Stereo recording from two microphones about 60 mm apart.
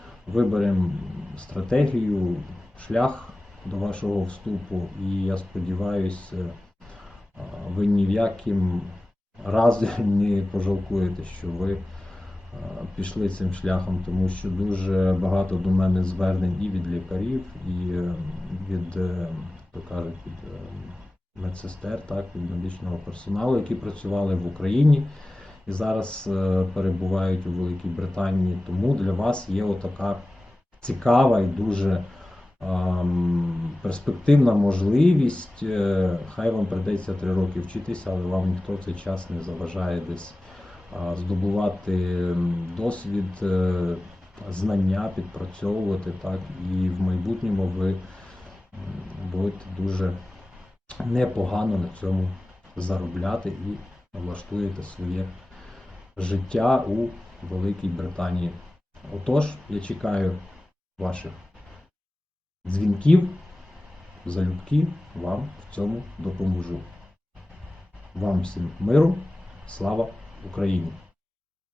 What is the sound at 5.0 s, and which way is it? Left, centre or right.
A man's voice, centre.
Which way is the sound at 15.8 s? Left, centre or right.
Centre.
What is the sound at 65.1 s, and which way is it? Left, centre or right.
Speech, centre.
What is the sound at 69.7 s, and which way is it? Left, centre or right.
Speech, centre.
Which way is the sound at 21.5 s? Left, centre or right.
Centre.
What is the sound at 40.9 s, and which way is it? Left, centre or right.
Speech, centre.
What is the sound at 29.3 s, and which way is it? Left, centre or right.
Speech, centre.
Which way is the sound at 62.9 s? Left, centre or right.
Centre.